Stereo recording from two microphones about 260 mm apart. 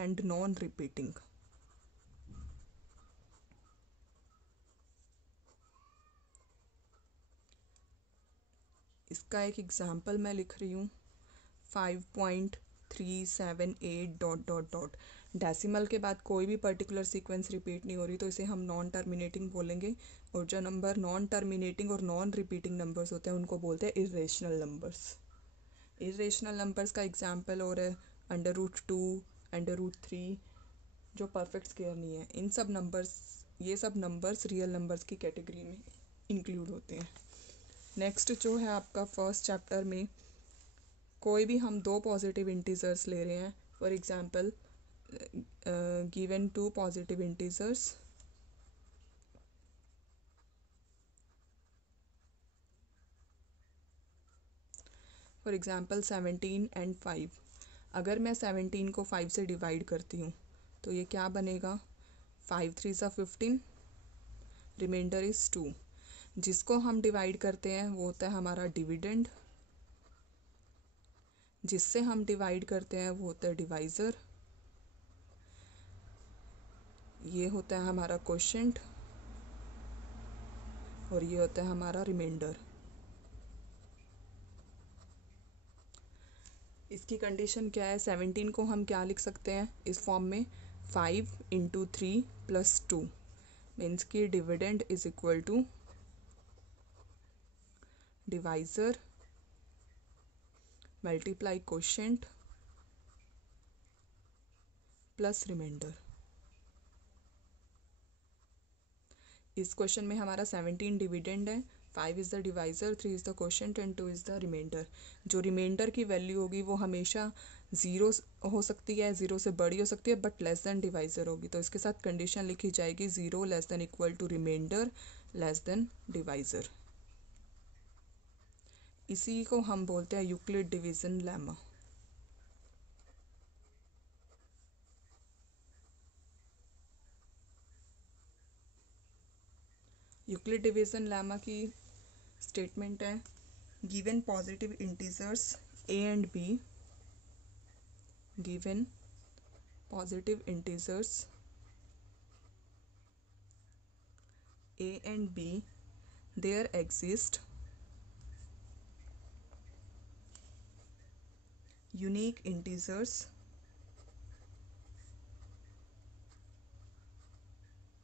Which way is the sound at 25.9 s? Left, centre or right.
Right.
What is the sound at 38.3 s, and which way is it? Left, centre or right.
Speech, right.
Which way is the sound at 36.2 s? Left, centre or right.
Right.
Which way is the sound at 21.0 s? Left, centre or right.
Right.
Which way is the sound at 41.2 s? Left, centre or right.
Right.